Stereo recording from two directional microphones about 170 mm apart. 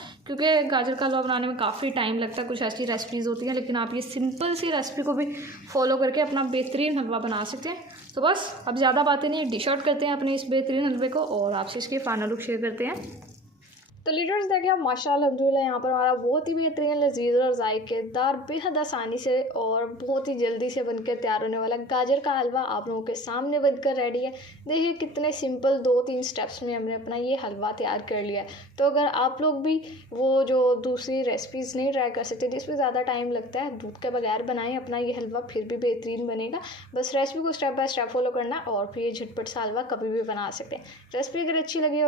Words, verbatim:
क्योंकि गाजर का हलवा बनाने में काफ़ी टाइम लगता है, कुछ ऐसी रेसिपीज़ होती हैं, लेकिन आप ये सिंपल सी रेसिपी को भी फॉलो करके अपना बेहतरीन हलवा बना सकते हैं। तो बस अब ज़्यादा बातें नहीं, डिश आउट करते हैं अपने इस बेहतरीन हलवे को और आपसे इसकी फाइनल लुक शेयर करते हैं। तो लीडर्स देखिए माशाल्लाह अल्हम्दुलिल्लाह यहाँ पर हमारा बहुत ही बेहतरीन लजीज और जायकेदार बेहद आसानी से और बहुत ही जल्दी से बनकर तैयार होने वाला गाजर का हलवा आप लोगों के सामने बनकर रेडी है। देखिए कितने सिंपल दो तीन स्टेप्स में हमने अपना ये हलवा तैयार कर लिया है। तो अगर आप लोग भी वो जो दूसरी रेसिपीज़ नहीं ट्राई कर सकते जिसमें ज़्यादा टाइम लगता है, दूध के बगैर बनाएं अपना ये हलवा, फिर भी बेहतरीन बनेगा। बस रेसिपी को स्टेप बाय स्टेप फॉलो करना है और फिर ये झटपट सा हलवा कभी भी बना सकते हैं। रेसिपी अगर अच्छी लगी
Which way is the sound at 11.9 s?
15° right (ahead or behind).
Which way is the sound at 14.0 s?
25° left (ahead or behind).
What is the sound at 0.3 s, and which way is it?
A woman's voice, 25° right (ahead or behind).